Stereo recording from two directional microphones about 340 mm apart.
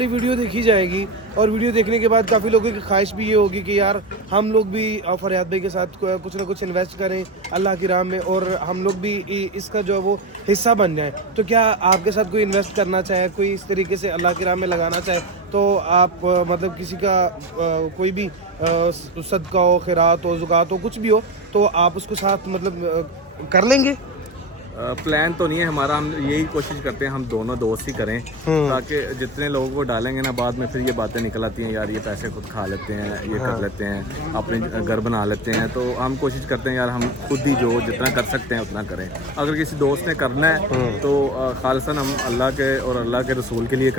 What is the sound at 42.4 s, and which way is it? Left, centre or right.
Speech, centre.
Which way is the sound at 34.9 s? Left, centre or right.
Centre.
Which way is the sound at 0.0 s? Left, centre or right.
Centre.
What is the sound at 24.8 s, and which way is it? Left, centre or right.
Speech, centre.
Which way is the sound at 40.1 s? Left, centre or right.
Centre.